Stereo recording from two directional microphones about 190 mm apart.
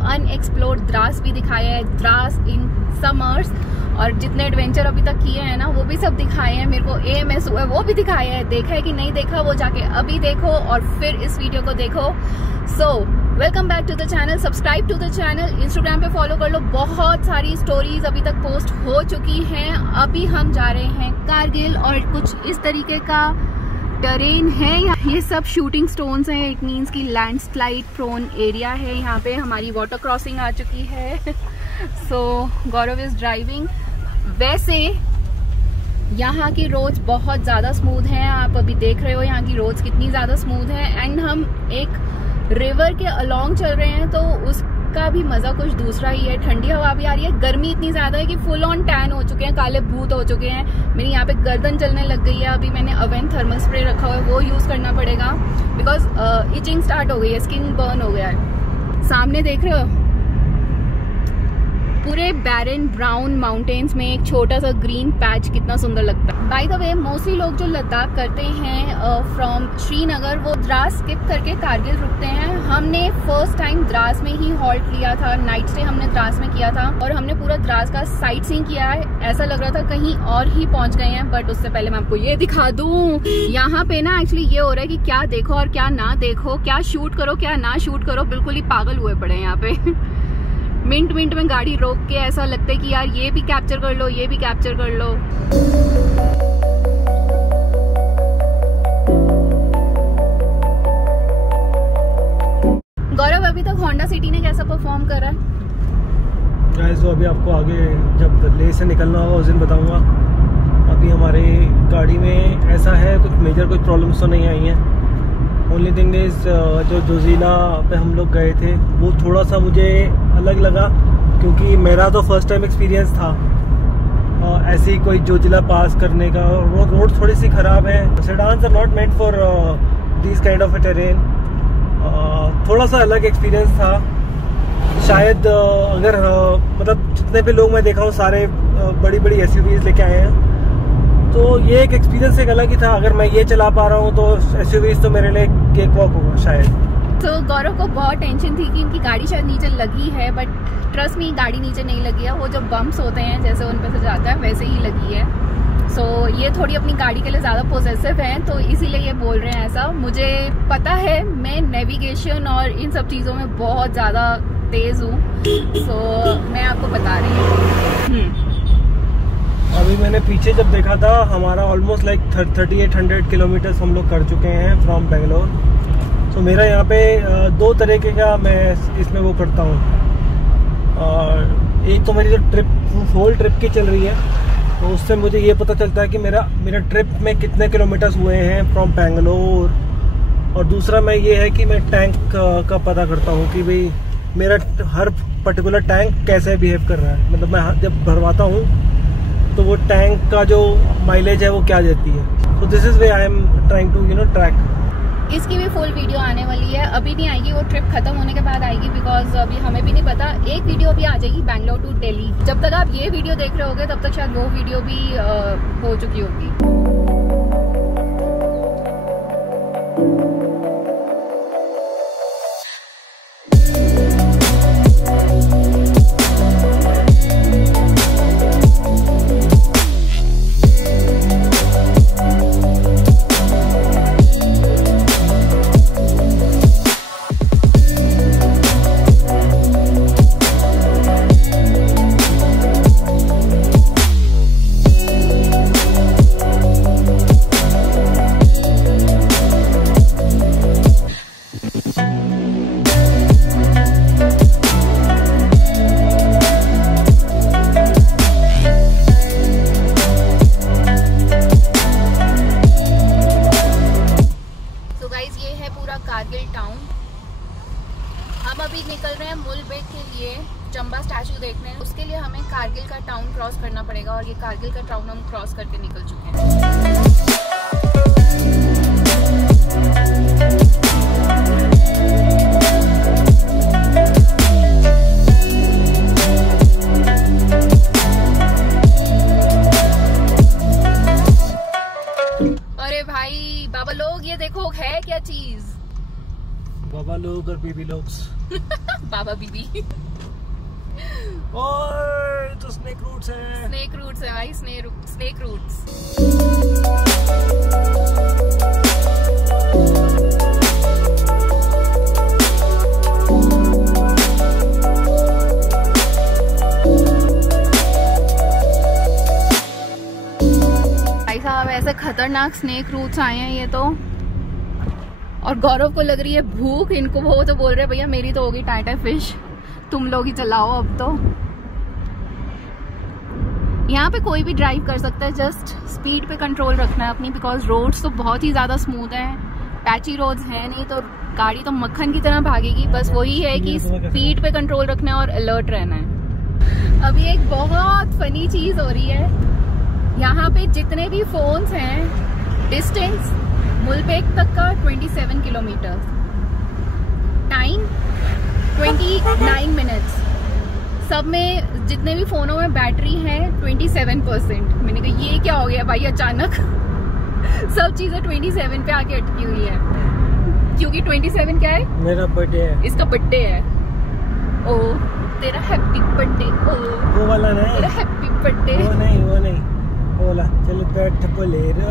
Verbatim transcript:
Unexplored Dras भी दिखाया है, द्रास इन समर्स, और जितने एडवेंचर अभी तक किए हैं ना वो भी सब दिखाए हैं। मेरे को ए एम एस हुआ है वो भी दिखाया है, देखा है कि नहीं देखा वो जाके अभी देखो और फिर इस वीडियो को देखो। So welcome back to the channel, subscribe to the channel, Instagram पे फॉलो कर लो। बहुत सारी स्टोरीज अभी तक पोस्ट हो चुकी हैं। अभी हम जा रहे हैं कारगिल और कुछ इस तरीके का टेरेन है। ये सब शूटिंग स्टोन्स हैं, इट मीन्स की लैंडस्लाइड प्रोन एरिया है। यहाँ पे हमारी वाटर क्रॉसिंग आ चुकी है। सो गौरव इज ड्राइविंग। वैसे यहाँ की रोड्स बहुत ज़्यादा स्मूथ हैं, आप अभी देख रहे हो यहाँ की रोड्स कितनी ज़्यादा स्मूथ हैं। एंड हम एक रिवर के अलोंग चल रहे हैं तो उसका भी मज़ा कुछ दूसरा ही है। ठंडी हवा भी आ रही है, गर्मी इतनी ज़्यादा है कि फुल ऑन टैन हो चुके हैं, काले भूत हो चुके हैं। मेरी यहाँ पे गर्दन चलने लग गई है। अभी मैंने अवेन थर्मल स्प्रे रखा हुआ है, वो यूज़ करना पड़ेगा बिकॉज इचिंग स्टार्ट हो गई है, स्किन बर्न हो गया है। सामने देख रहे हो पूरे बैरन ब्राउन माउंटेन्स में एक छोटा सा ग्रीन पैच कितना सुंदर लगता है। बाय द वे मोस्टली लोग जो लद्दाख करते हैं फ्रॉम श्रीनगर वो द्रास स्किप करके कारगिल रुकते हैं। हमने फर्स्ट टाइम द्रास में ही हॉल्ट लिया था, नाइट स्टे हमने द्रास में किया था और हमने पूरा द्रास का साइट सीइंग किया है। ऐसा लग रहा था कहीं और ही पहुंच गए हैं, बट उससे पहले मैं आपको ये दिखा दूं। यहाँ पे ना एक्चुअली ये हो रहा है कि क्या देखो और क्या ना देखो, क्या शूट करो क्या ना शूट करो, बिल्कुल ही पागल हुए पड़े हैं यहाँ पे। मिनट मिनट में गाड़ी रोक के ऐसा लगता है कि यार ये भी कैप्चर कर लो, ये भी कैप्चर कर लो। गौरव अभी तक होंडा सिटी ने कैसा परफॉर्म कर रहा है? गाइस तो अभी आपको आगे जब लेह से निकलना होगा उस दिन बताऊंगा। अभी हमारे गाड़ी में ऐसा है कुछ मेजर कोई प्रॉब्लम्स तो नहीं आई हैं। ओनली थिंग इज जो जोजिला पे हम लोग गए थे वो थोड़ा सा मुझे अलग लगा क्योंकि मेरा तो फर्स्ट टाइम एक्सपीरियंस था uh, ऐसे ही कोई जोजिला पास करने का। वो रोड थोड़ी सी ख़राब है, sedans are not meant for this kind of a terrain. थोड़ा सा अलग एक्सपीरियंस था शायद। uh, अगर uh, मतलब जितने भी लोग मैं देखा हूँ सारे uh, बड़ी बड़ी एस यू वीज़ लेके आए हैं, तो ये एक एक्सपीरियंस एक अलग ही था। अगर मैं ये चला पा रहा हूँ तो एस यू वीज़ तो मेरे लिए केक वॉक होगा शायद। तो गौरव को बहुत टेंशन थी कि इनकी गाड़ी शायद नीचे लगी है, बट ट्रस्ट मी गाड़ी नीचे नहीं लगी है। वो जो बम्प्स होते हैं जैसे उन पे से जाता है वैसे ही लगी है। सो so, ये थोड़ी अपनी गाड़ी के लिए ज़्यादा पोसेसिव हैं तो इसीलिए ये बोल रहे हैं ऐसा। मुझे पता है मैं नेविगेशन और इन सब चीज़ों में बहुत ज़्यादा तेज़ हूँ, सो so, मैं आपको बता रही हूँ। अभी मैंने पीछे जब देखा था हमारा almost like thirty eight hundred kilometres हम लोग कर चुके हैं फ्रॉम बेंगलोर। तो so, मेरा यहाँ पे दो तरीके का मैं इसमें वो करता हूँ। और एक तो मेरी जो ट्रिप होल ट्रिप की चल रही है तो उससे मुझे ये पता चलता है कि मेरा मेरा ट्रिप में कितने किलोमीटर्स हुए हैं फ्रॉम बेंगलोर। और दूसरा मैं ये है कि मैं टैंक का पता करता हूँ कि भाई मेरा हर पर्टिकुलर टैंक कैसे बिहेव कर रहा है, मतलब मैं जब भरवाता हूँ तो वो टैंक का जो माइलेज है वो क्या देती है। So this is way I am trying to you know track. इसकी भी फुल वीडियो आने वाली है, अभी नहीं आएगी, वो ट्रिप खत्म होने के बाद आएगी, बिकॉज अभी हमें भी नहीं पता। एक वीडियो अभी आ जाएगी बैंगलोर टू दिल्ली, जब तक आप ये वीडियो देख रहे होगे तब तक शायद वो वीडियो भी आ, हो चुकी होगी। हम अभी निकल रहे हैं मुलबेग के लिए चंबा स्टैचू देखने। उसके लिए हमें कारगिल का टाउन क्रॉस करना पड़ेगा और ये कारगिल का टाउन हम क्रॉस करके निकल चुके हैं। अरे भाई बाबा लोग, ये देखो है क्या चीज, बाबा लोग और बीबी लोग बाबा बीबी और तो स्नेक रूट्स है, स्नेक रूट्स है भाई, स्नेक स्नेक रूट्स। भाई साहब ऐसे खतरनाक स्नेक रूट्स आए हैं ये तो, और गौरव को लग रही है भूख, इनको वो तो बोल रहे भैया मेरी तो होगी टाटा फिश, तुम लोग ही चलाओ अब तो। यहाँ पे कोई भी ड्राइव कर सकता है, जस्ट स्पीड पे कंट्रोल रखना है अपनी, बिकॉज रोड्स तो बहुत ही ज़्यादा स्मूथ हैं, पैची रोड्स हैं नहीं तो गाड़ी तो मक्खन की तरह भागेगी। बस वही है कि स्पीड पे कंट्रोल रखना है और अलर्ट रहना है। अभी एक बहुत फनी चीज़ हो रही है, यहाँ पे जितने भी फोन्स हैं, डिस्टेंस मुलबेग तक का सत्ताईस किलोमीटर, टाइम उनतीस मिनट्स, सब में जितने भी फोनों में बैटरी है सत्ताईस परसेंट। मैंने कहा ये क्या हो गया भाई अचानक सब चीजें सत्ताईस पे आके अटकी हुई है, क्योंकि सत्ताईस क्या है, मेरा बर्थडे है, इसका बर्थडे है। ओ तेरा हैप्पी बर्थडे, ओ वो वाला नहीं, तेरा हैप्पी बर्थडे, वो नहीं वो नहीं वो वाला। चलो बैठ बोले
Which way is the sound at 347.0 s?
5° right (ahead or behind).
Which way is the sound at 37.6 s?
10° right (ahead or behind).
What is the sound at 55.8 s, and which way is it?
Speech, centre (ahead or behind).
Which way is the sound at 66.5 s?
Centre (ahead or behind).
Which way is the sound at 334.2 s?
Centre (ahead or behind).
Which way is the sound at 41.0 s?
Centre (ahead or behind).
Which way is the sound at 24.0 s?
15° left (ahead or behind).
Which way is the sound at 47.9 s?
Centre (ahead or behind).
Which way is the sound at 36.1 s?
Centre (ahead or behind).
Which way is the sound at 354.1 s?
Centre (ahead or behind).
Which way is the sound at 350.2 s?
5° right (ahead or behind).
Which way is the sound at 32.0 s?
Centre (ahead or behind).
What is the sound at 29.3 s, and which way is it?
A woman's voice, 15° left (ahead or behind).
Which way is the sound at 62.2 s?
Centre (ahead or behind).